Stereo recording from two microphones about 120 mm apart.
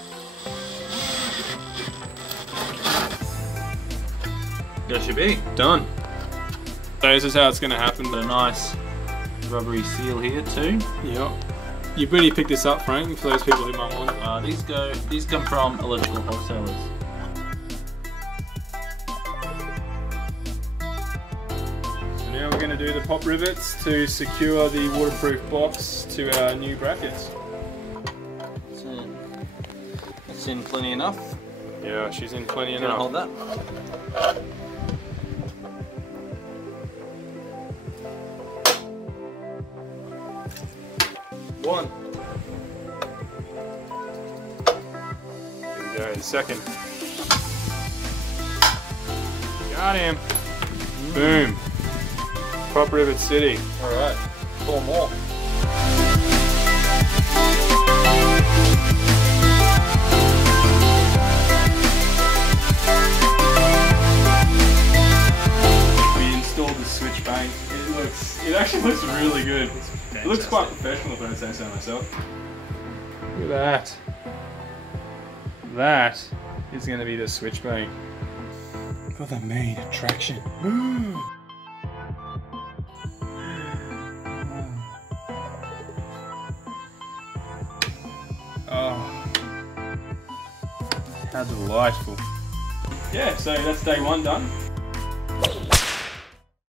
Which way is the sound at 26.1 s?
25° right (ahead or behind).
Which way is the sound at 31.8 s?
10° right (ahead or behind).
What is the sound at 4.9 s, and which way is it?
Speech, 25° right (ahead or behind).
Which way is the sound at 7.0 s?
Centre (ahead or behind).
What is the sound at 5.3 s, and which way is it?
Speech, centre (ahead or behind).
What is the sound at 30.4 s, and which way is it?
Speech, 50° left (ahead or behind).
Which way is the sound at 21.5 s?
Centre (ahead or behind).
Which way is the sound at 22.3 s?
20° right (ahead or behind).